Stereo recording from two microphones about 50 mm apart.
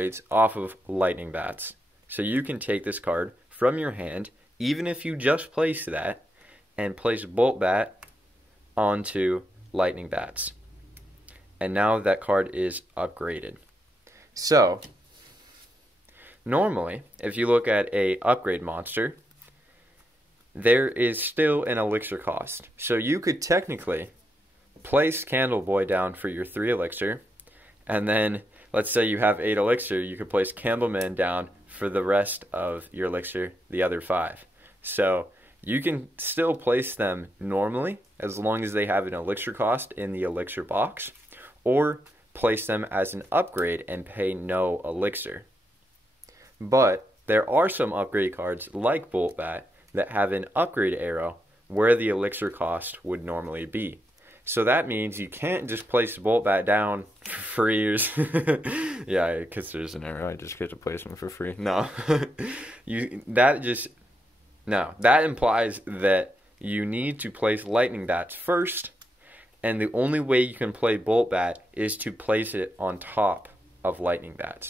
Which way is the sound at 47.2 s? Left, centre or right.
Right.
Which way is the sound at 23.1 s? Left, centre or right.
Right.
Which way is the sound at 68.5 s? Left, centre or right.
Right.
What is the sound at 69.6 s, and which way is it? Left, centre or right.
Speech, right.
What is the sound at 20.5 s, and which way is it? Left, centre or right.
Speech, right.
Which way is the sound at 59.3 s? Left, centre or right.
Right.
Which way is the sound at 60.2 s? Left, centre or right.
Left.